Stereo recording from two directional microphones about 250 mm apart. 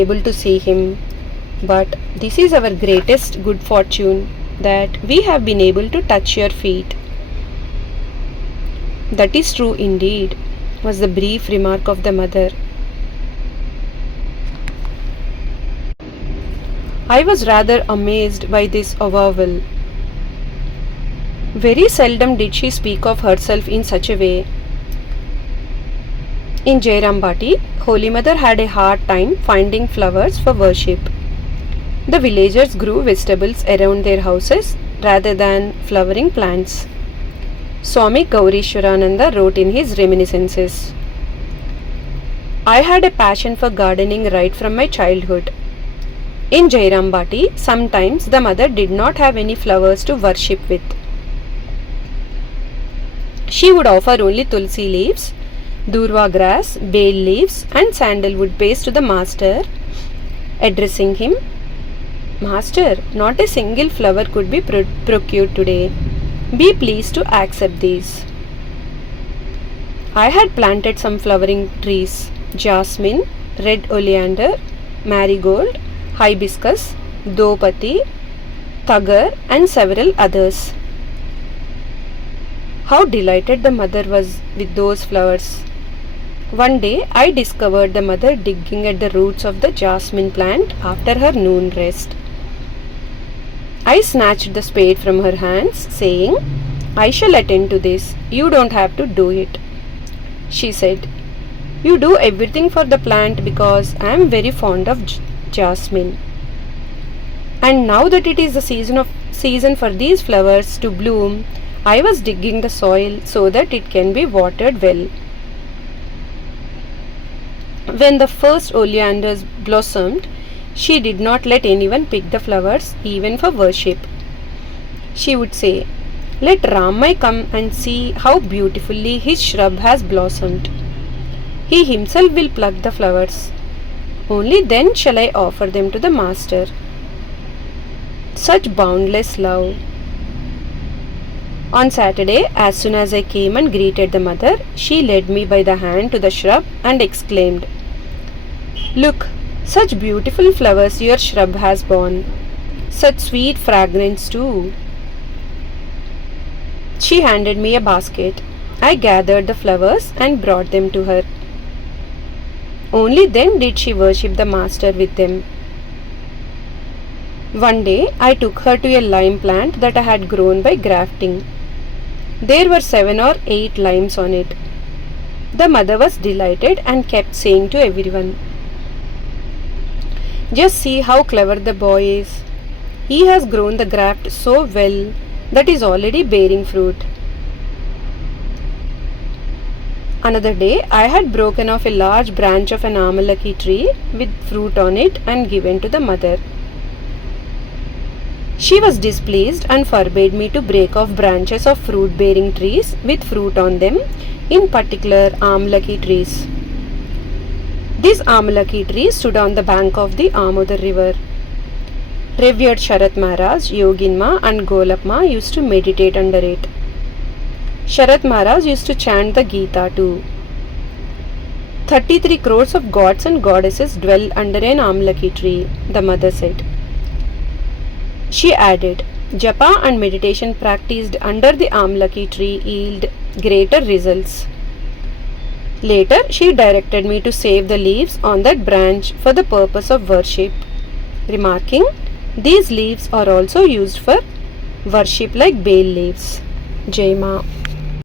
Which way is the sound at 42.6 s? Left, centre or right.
Left.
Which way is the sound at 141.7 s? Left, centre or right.
Left.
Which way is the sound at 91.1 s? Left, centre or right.
Left.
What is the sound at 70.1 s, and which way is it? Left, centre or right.
A woman's voice, left.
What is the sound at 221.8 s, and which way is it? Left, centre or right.
Speech, left.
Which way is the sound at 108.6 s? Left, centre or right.
Left.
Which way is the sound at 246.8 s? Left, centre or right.
Centre.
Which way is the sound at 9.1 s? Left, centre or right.
Left.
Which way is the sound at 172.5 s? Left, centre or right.
Left.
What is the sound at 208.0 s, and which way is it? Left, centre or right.
Speech, left.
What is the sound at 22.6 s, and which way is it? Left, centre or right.
Speech, left.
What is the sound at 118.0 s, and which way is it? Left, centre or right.
A woman's voice, left.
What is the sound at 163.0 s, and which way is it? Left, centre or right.
Speech, left.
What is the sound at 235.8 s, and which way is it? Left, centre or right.
A woman's voice, left.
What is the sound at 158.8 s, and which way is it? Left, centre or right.
Speech, left.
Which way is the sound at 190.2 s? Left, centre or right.
Left.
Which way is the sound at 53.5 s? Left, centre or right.
Left.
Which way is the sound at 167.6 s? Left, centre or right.
Left.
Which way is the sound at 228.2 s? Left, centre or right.
Left.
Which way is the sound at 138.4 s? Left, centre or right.
Left.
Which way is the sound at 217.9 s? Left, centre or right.
Left.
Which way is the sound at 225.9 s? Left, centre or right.
Left.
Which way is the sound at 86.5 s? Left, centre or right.
Left.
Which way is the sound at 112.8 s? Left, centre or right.
Left.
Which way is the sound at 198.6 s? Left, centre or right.
Left.